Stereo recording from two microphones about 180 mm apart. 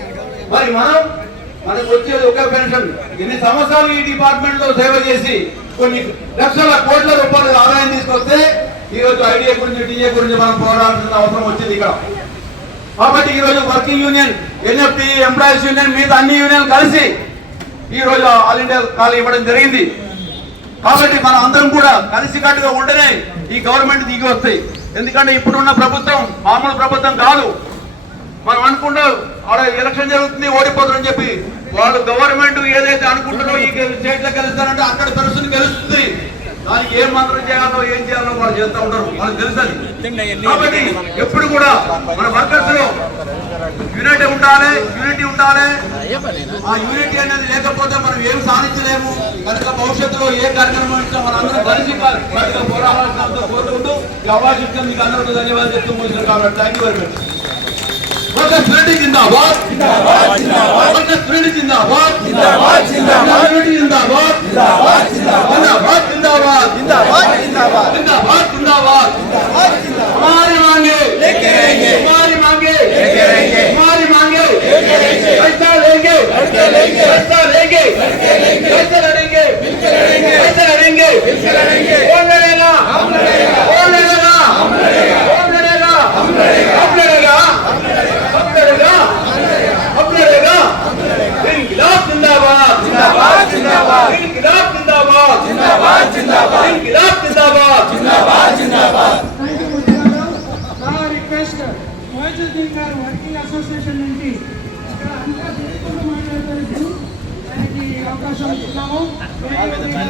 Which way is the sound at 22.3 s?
15° right (ahead or behind).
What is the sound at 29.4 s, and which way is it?
A man's voice, 10° left (ahead or behind).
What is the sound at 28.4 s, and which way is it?
A man's voice, centre (ahead or behind).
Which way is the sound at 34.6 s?
20° left (ahead or behind).